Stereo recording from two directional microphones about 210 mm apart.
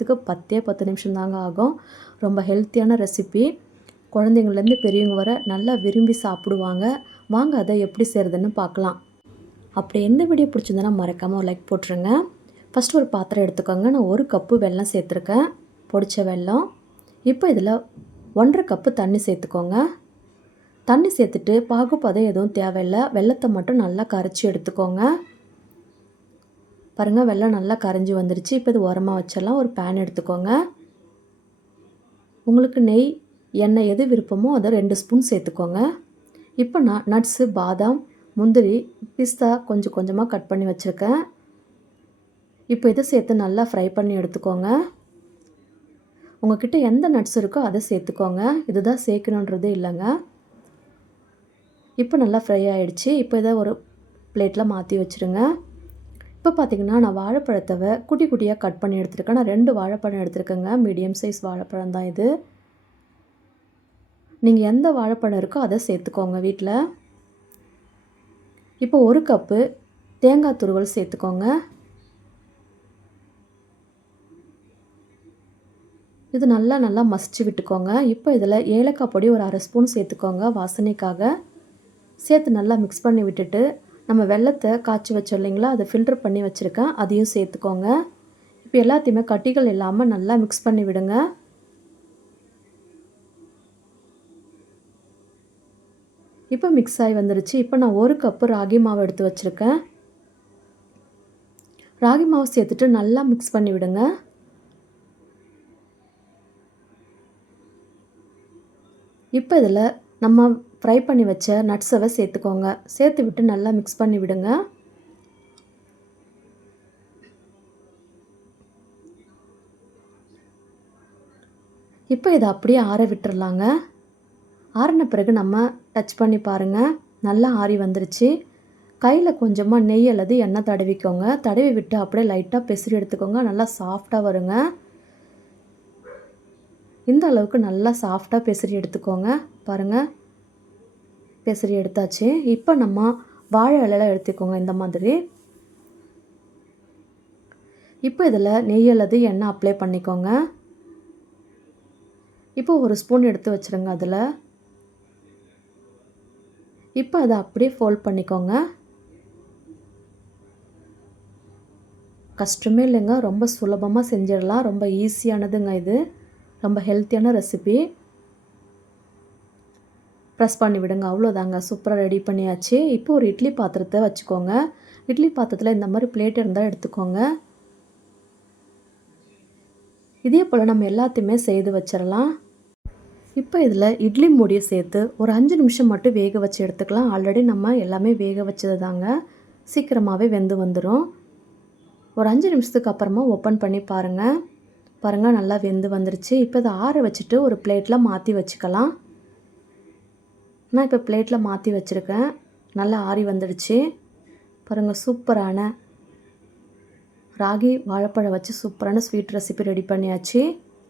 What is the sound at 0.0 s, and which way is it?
Speech, 20° right (ahead or behind).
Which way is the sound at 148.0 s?
15° right (ahead or behind).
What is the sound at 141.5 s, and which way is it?
A woman's voice, 15° right (ahead or behind).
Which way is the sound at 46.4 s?
20° right (ahead or behind).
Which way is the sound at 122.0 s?
20° right (ahead or behind).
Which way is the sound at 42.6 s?
15° right (ahead or behind).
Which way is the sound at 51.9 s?
20° right (ahead or behind).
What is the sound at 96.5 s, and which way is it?
Speech, 20° right (ahead or behind).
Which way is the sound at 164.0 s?
15° right (ahead or behind).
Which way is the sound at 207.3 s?
15° right (ahead or behind).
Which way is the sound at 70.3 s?
20° right (ahead or behind).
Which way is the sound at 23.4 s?
20° right (ahead or behind).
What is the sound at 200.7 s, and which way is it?
A woman's voice, 15° right (ahead or behind).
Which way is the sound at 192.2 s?
15° right (ahead or behind).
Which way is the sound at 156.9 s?
15° right (ahead or behind).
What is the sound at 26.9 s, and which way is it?
Speech, 20° right (ahead or behind).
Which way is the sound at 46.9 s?
20° right (ahead or behind).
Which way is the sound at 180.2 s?
20° right (ahead or behind).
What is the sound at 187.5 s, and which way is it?
A woman's voice, 15° right (ahead or behind).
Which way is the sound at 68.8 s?
20° right (ahead or behind).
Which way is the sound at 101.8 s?
20° right (ahead or behind).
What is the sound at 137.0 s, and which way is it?
A woman's voice, 15° right (ahead or behind).